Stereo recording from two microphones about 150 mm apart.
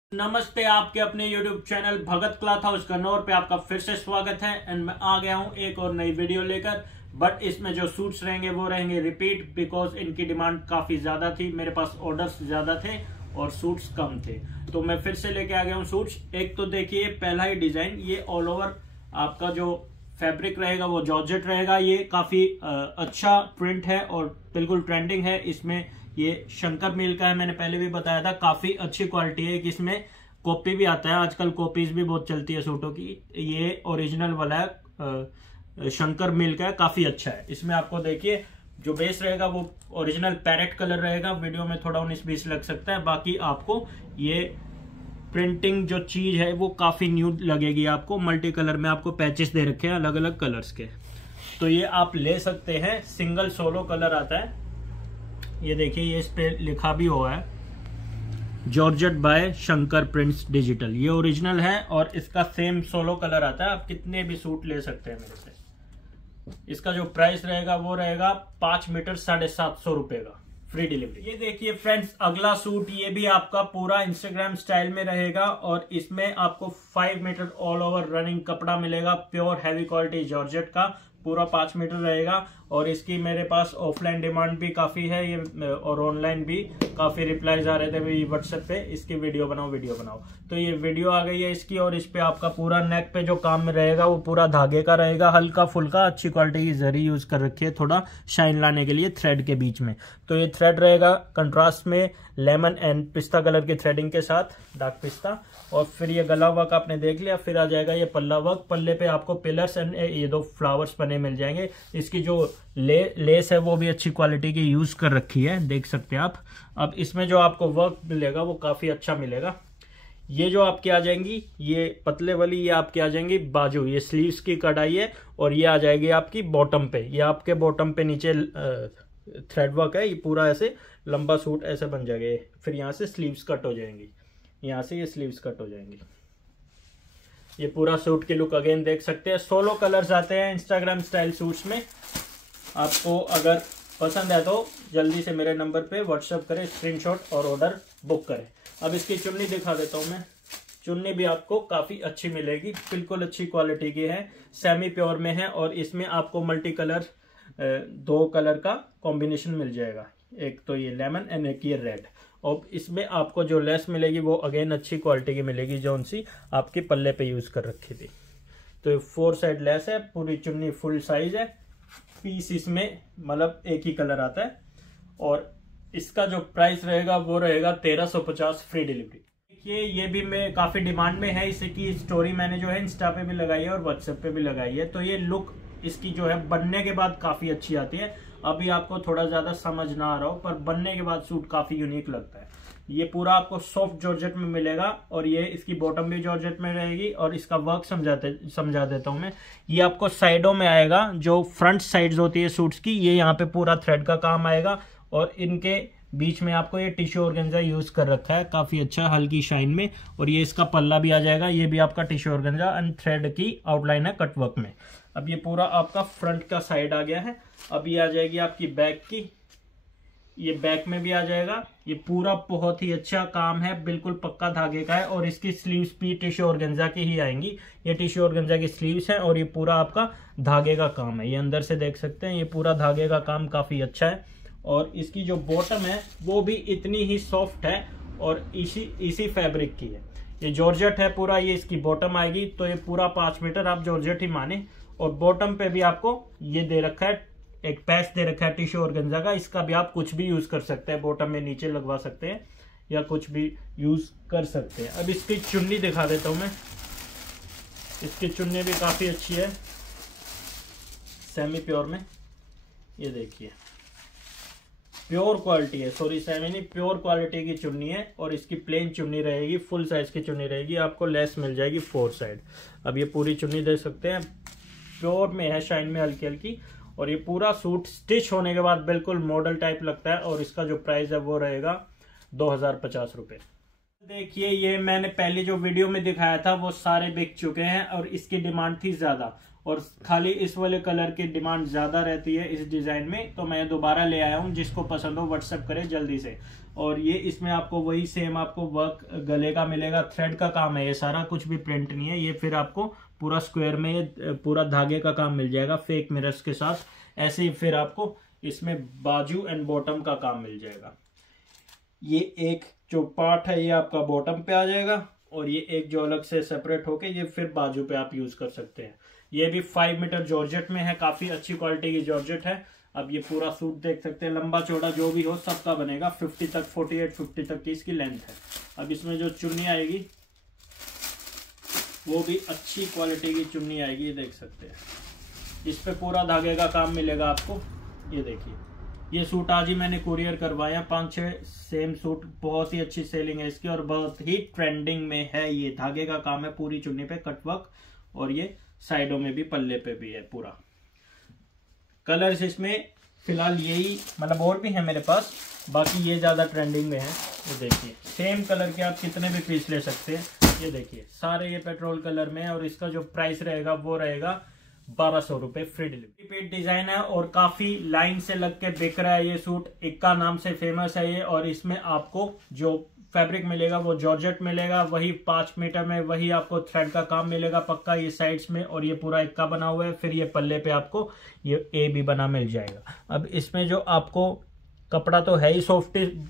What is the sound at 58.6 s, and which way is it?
Speech, centre (ahead or behind).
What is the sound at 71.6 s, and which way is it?
Speech, 15° left (ahead or behind).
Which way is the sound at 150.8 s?
15° left (ahead or behind).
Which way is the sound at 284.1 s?
15° left (ahead or behind).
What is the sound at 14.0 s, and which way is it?
Speech, 15° left (ahead or behind).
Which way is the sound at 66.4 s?
Centre (ahead or behind).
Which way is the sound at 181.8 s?
15° left (ahead or behind).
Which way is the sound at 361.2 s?
20° left (ahead or behind).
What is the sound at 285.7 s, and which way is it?
Speech, 15° left (ahead or behind).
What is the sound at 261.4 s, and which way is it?
Speech, 15° left (ahead or behind).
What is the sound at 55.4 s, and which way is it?
Speech, 15° left (ahead or behind).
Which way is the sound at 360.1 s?
5° left (ahead or behind).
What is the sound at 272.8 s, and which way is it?
Speech, 20° left (ahead or behind).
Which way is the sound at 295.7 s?
20° left (ahead or behind).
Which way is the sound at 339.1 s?
20° left (ahead or behind).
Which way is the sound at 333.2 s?
20° left (ahead or behind).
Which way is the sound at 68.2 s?
5° left (ahead or behind).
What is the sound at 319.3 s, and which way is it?
Speech, 20° left (ahead or behind).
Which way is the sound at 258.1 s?
10° left (ahead or behind).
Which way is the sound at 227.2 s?
15° left (ahead or behind).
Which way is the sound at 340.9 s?
15° left (ahead or behind).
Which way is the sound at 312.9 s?
20° left (ahead or behind).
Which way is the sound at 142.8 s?
20° left (ahead or behind).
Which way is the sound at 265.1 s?
20° left (ahead or behind).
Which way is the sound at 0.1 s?
15° left (ahead or behind).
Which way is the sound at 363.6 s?
10° left (ahead or behind).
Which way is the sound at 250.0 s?
15° left (ahead or behind).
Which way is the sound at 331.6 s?
20° left (ahead or behind).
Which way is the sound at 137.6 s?
5° left (ahead or behind).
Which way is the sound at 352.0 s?
15° left (ahead or behind).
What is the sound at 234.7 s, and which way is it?
Speech, 25° left (ahead or behind).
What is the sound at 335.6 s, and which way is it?
Speech, 20° left (ahead or behind).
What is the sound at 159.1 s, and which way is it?
Speech, 15° left (ahead or behind).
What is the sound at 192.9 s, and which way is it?
Speech, 20° left (ahead or behind).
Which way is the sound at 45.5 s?
5° left (ahead or behind).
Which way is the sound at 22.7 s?
20° left (ahead or behind).